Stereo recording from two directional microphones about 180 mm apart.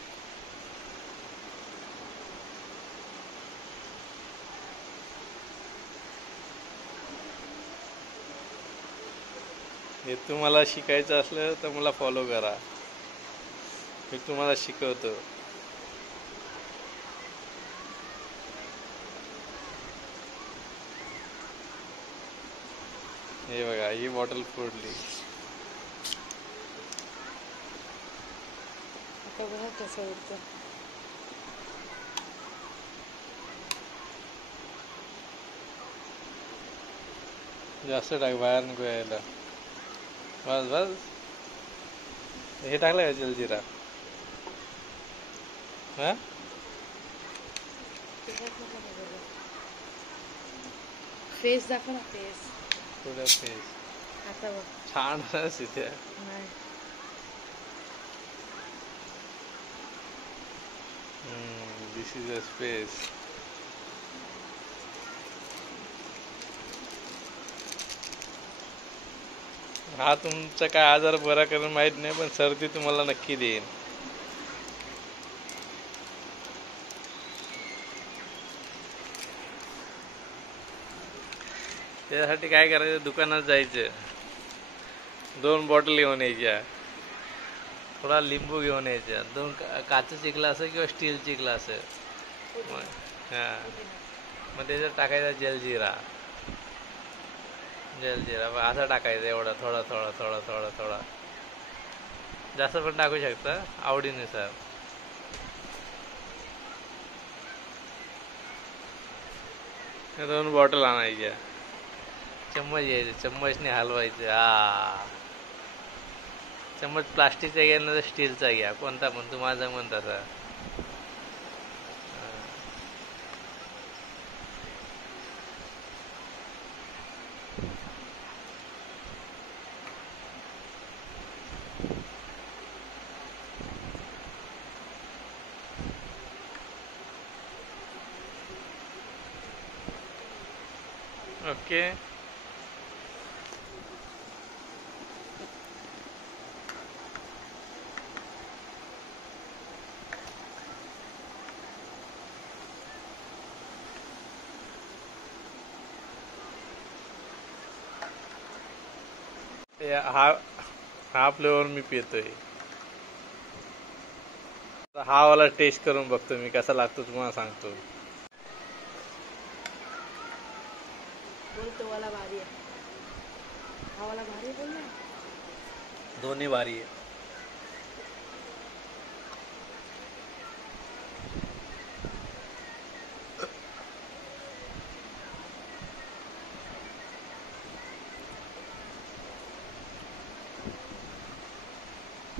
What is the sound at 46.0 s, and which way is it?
Speech, 10° left (ahead or behind).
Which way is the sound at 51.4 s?
50° left (ahead or behind).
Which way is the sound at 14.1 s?
10° left (ahead or behind).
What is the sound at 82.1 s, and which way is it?
Speech, 15° right (ahead or behind).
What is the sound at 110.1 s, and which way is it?
Speech, 5° right (ahead or behind).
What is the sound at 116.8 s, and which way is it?
Speech, 15° right (ahead or behind).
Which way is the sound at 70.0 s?
Centre (ahead or behind).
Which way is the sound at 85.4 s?
Centre (ahead or behind).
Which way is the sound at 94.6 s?
15° right (ahead or behind).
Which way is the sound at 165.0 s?
10° right (ahead or behind).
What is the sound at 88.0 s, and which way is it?
Speech, 15° right (ahead or behind).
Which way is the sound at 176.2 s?
5° left (ahead or behind).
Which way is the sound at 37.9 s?
5° left (ahead or behind).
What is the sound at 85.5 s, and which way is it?
Speech, centre (ahead or behind).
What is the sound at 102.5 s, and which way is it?
Speech, 10° right (ahead or behind).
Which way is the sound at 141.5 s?
5° right (ahead or behind).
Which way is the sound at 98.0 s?
20° right (ahead or behind).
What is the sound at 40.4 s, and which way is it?
Speech, 5° left (ahead or behind).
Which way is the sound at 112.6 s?
20° right (ahead or behind).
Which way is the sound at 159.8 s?
15° right (ahead or behind).